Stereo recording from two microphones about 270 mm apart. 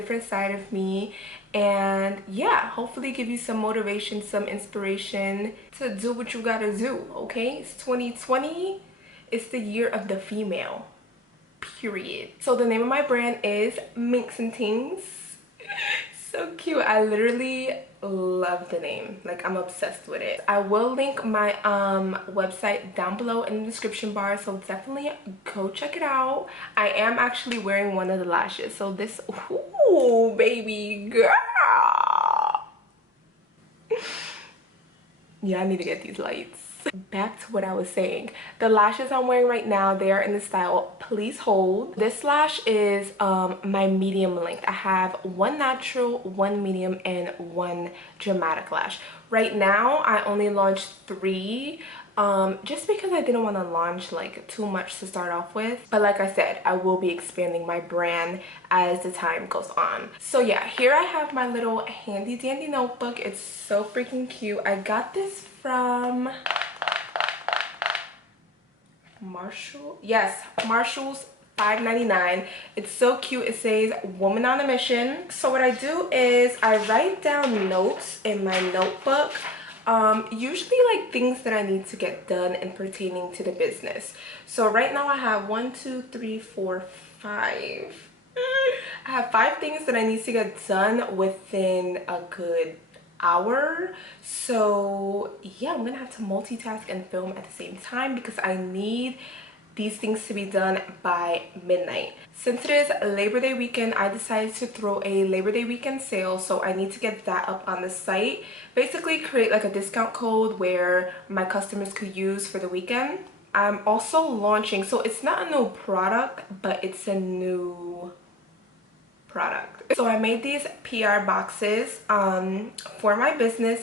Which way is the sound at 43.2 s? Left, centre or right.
Right.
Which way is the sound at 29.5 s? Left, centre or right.
Right.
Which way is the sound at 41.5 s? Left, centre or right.
Right.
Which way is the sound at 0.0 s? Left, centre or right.
Centre.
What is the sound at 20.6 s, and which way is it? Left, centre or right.
A woman's voice, centre.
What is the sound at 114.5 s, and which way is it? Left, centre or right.
Speech, centre.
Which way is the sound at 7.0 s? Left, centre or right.
Right.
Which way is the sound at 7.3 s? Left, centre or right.
Centre.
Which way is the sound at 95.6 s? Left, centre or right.
Centre.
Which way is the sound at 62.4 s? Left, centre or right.
Centre.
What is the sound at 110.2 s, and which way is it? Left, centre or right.
Speech, right.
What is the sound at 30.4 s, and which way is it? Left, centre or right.
Burping, centre.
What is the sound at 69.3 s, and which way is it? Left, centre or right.
A woman's voice, centre.